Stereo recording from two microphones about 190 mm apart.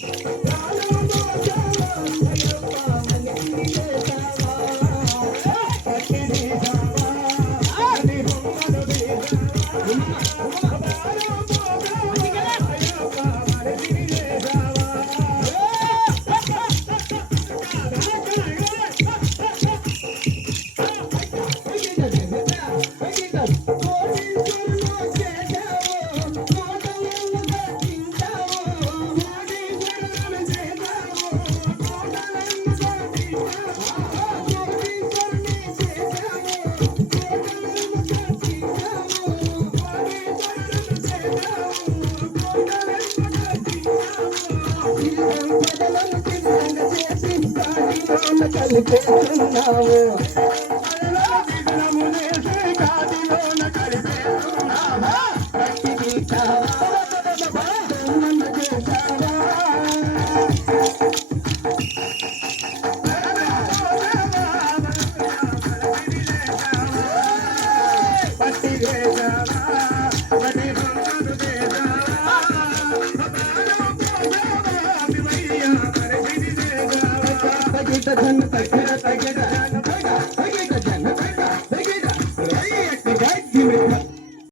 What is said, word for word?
కలిపేస్తున్నావు కాదిలోన కలిపేస్తున్నావా పట్టి జన తగ్గర తగ్గర తగ్గర జన తగ్గర తగ్గర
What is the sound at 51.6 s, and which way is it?
Music, 45° right (ahead or behind).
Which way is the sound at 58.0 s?
50° right (ahead or behind).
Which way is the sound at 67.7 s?
60° right (ahead or behind).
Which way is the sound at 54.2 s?
50° right (ahead or behind).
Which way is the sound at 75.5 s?
55° right (ahead or behind).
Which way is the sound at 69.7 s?
55° right (ahead or behind).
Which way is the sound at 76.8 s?
55° right (ahead or behind).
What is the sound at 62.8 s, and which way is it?
Music, 55° right (ahead or behind).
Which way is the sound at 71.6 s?
60° right (ahead or behind).